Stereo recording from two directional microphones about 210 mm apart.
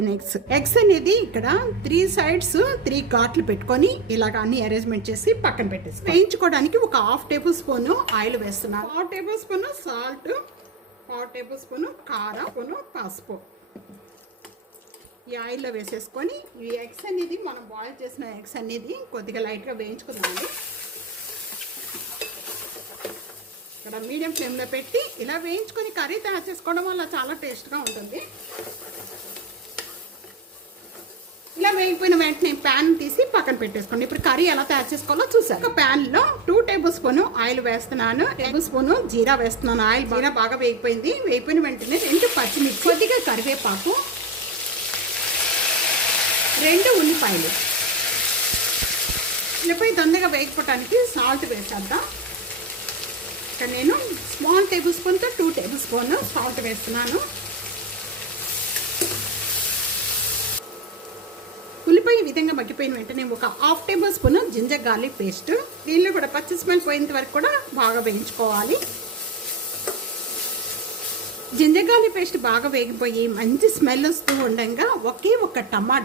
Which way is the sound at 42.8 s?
45° right (ahead or behind).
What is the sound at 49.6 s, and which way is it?
Frying, 55° right (ahead or behind).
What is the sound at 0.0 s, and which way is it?
A woman's voice, 55° right (ahead or behind).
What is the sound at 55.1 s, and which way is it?
Frying, 40° right (ahead or behind).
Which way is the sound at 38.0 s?
55° right (ahead or behind).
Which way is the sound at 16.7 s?
35° right (ahead or behind).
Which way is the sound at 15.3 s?
50° right (ahead or behind).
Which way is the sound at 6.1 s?
55° right (ahead or behind).